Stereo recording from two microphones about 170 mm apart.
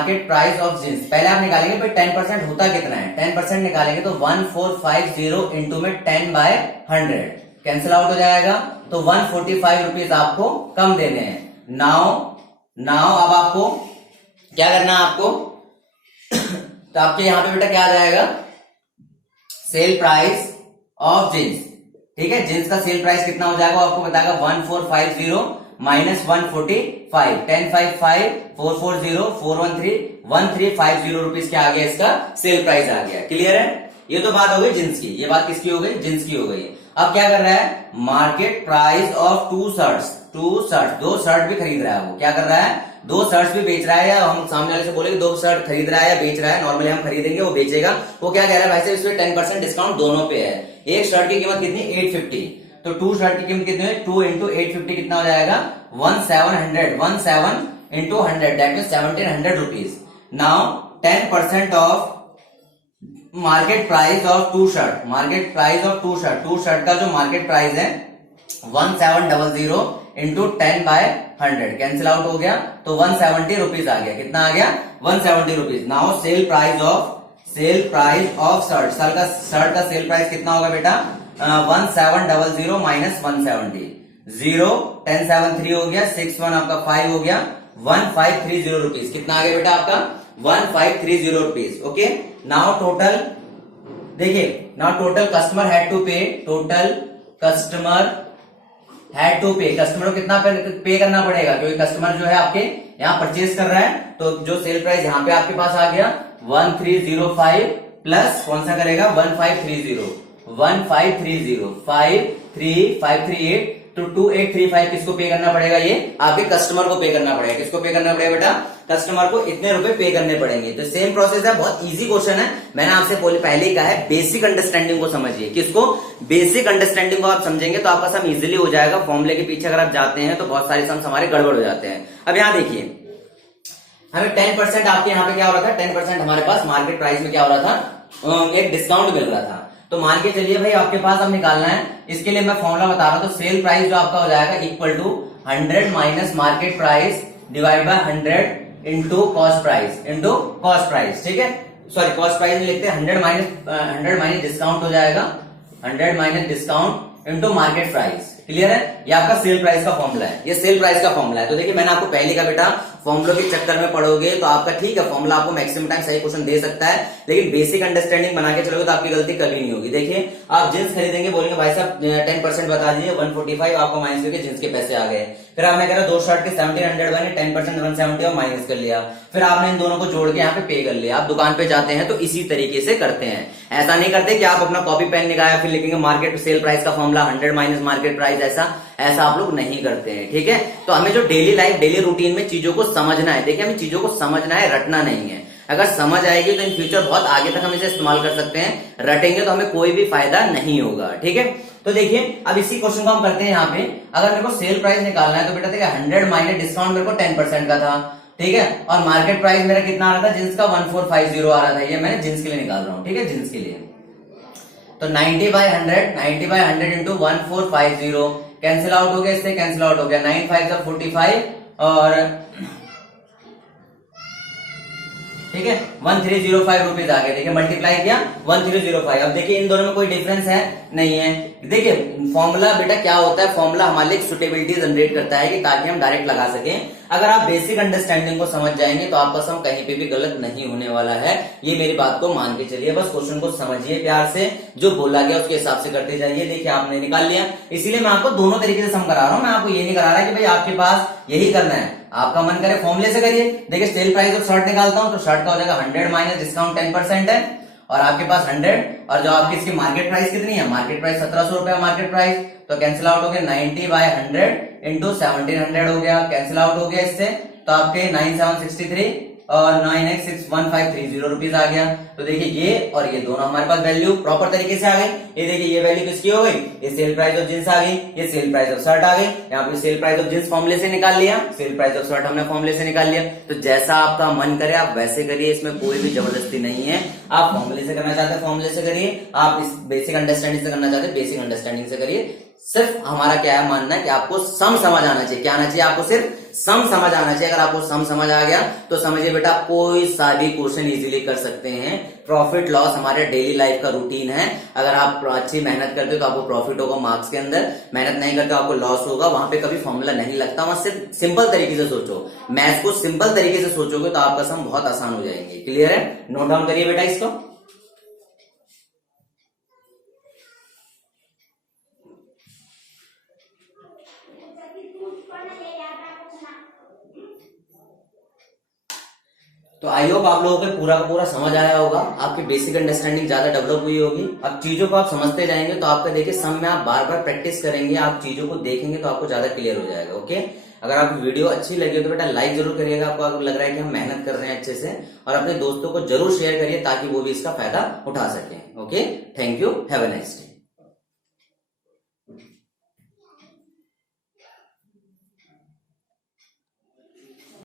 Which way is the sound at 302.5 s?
20° left (ahead or behind).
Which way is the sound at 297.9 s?
20° left (ahead or behind).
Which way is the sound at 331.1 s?
30° left (ahead or behind).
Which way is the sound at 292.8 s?
25° left (ahead or behind).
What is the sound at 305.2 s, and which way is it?
Speech, 20° left (ahead or behind).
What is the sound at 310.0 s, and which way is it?
A man's voice, 20° left (ahead or behind).